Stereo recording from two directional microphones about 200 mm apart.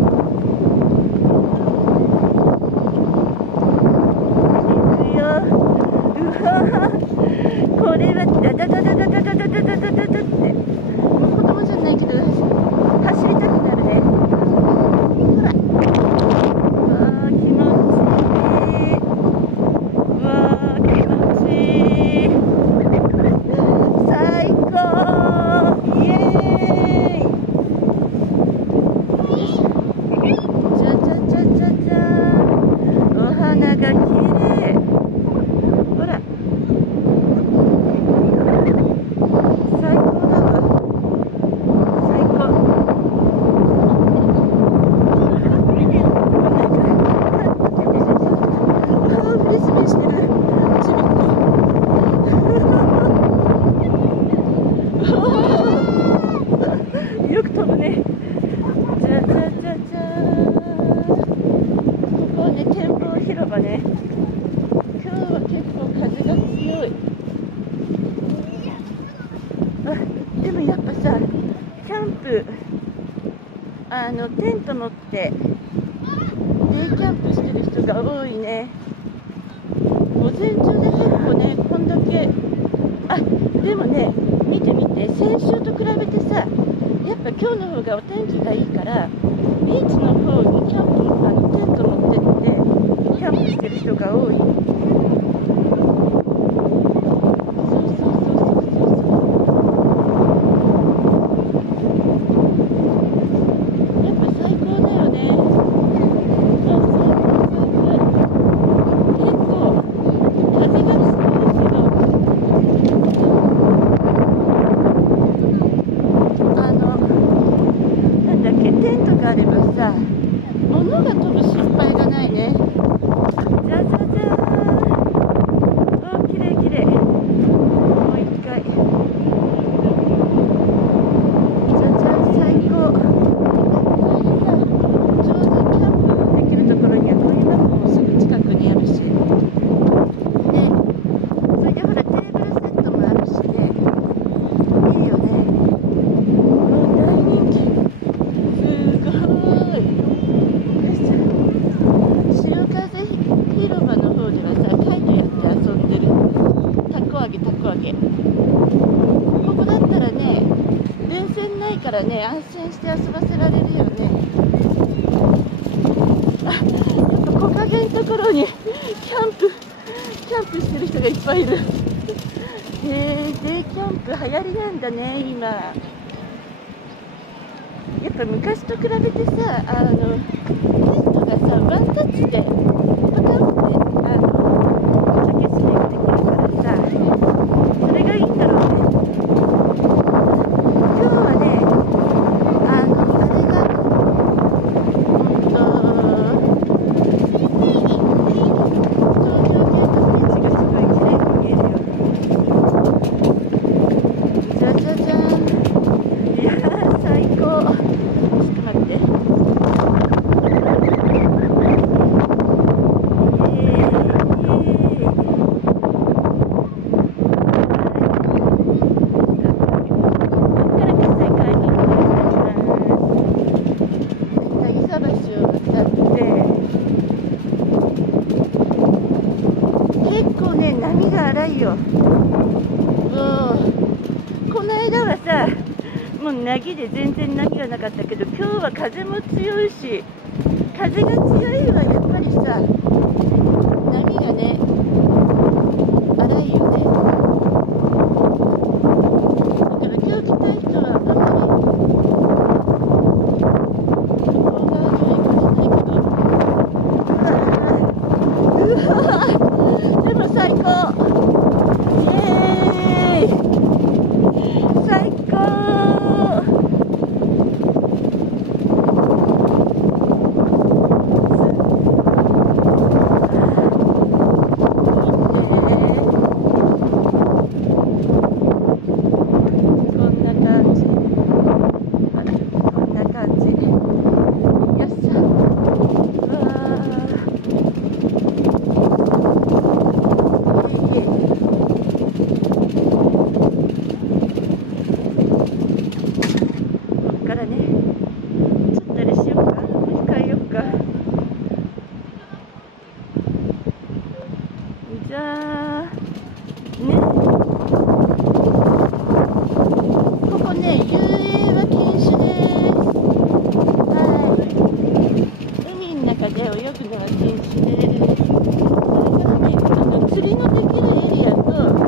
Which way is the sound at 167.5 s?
15° left (ahead or behind).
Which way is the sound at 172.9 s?
20° left (ahead or behind).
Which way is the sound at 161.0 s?
20° left (ahead or behind).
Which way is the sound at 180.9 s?
25° left (ahead or behind).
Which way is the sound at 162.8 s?
20° left (ahead or behind).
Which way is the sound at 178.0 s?
15° left (ahead or behind).